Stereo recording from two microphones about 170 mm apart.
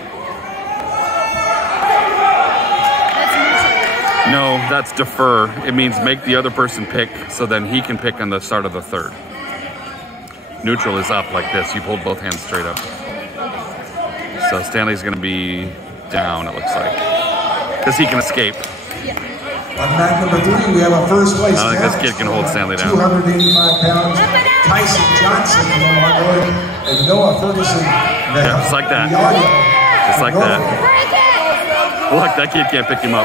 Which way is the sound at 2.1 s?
20° right (ahead or behind).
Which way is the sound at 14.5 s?
5° right (ahead or behind).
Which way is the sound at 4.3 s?
15° right (ahead or behind).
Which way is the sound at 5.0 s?
Centre (ahead or behind).